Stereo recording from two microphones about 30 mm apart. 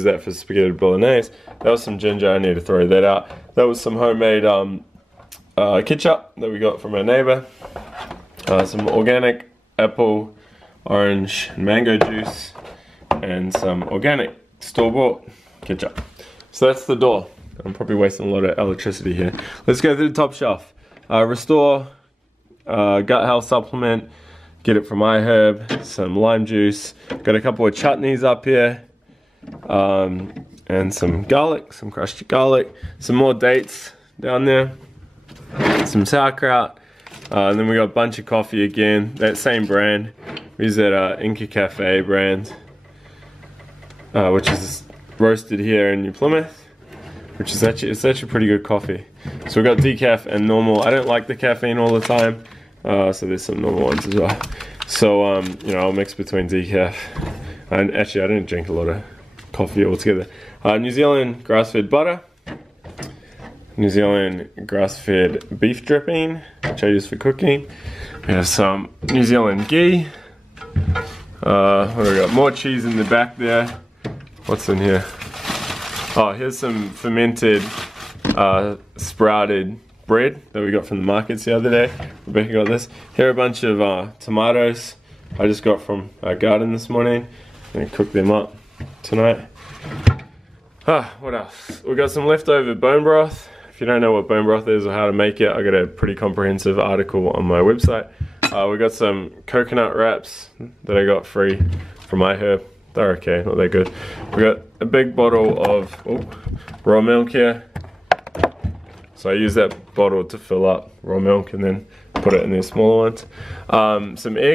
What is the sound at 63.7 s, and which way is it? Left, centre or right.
Speech, centre.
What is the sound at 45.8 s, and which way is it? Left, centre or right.
Speech, centre.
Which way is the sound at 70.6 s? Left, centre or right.
Centre.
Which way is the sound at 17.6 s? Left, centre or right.
Right.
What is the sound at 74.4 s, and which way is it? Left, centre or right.
Speech, centre.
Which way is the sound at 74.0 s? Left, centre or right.
Centre.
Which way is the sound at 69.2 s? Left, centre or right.
Centre.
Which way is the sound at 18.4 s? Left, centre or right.
Centre.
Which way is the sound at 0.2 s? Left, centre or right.
Right.